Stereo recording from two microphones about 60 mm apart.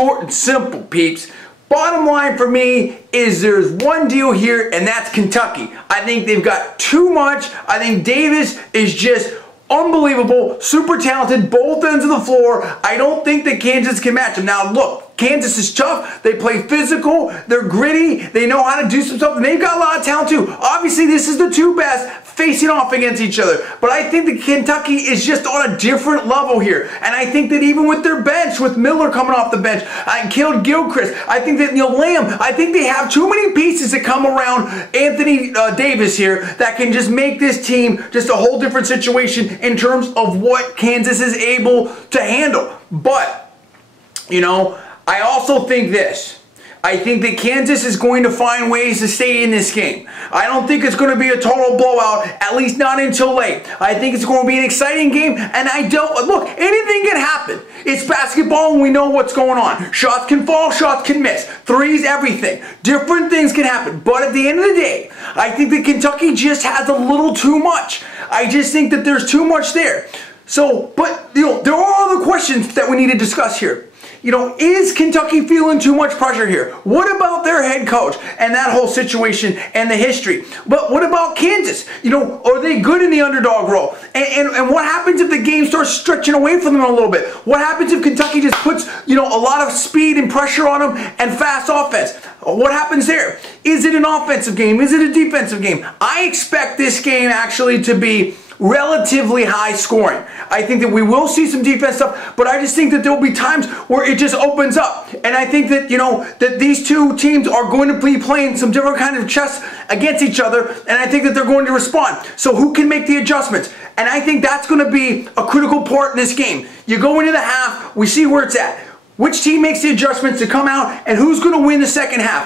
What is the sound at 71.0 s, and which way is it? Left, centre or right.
Speech, centre.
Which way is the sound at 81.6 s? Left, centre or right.
Centre.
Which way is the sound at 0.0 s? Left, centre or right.
Centre.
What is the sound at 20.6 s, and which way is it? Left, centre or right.
Speech, centre.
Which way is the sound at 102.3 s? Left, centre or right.
Centre.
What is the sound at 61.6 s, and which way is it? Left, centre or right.
Speech, centre.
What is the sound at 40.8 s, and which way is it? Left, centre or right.
Speech, centre.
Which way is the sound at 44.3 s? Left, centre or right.
Centre.